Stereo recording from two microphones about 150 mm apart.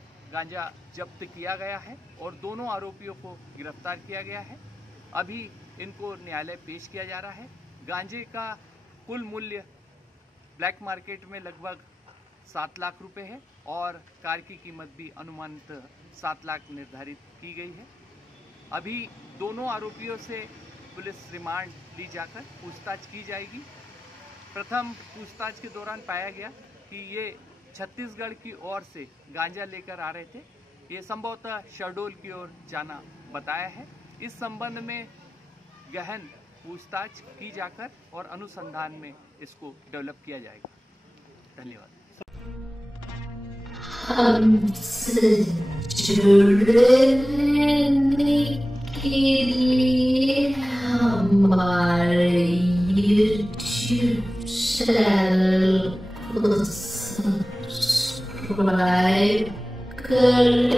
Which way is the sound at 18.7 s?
20° right (ahead or behind).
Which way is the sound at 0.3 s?
20° right (ahead or behind).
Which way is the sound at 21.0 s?
20° right (ahead or behind).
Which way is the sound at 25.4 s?
15° right (ahead or behind).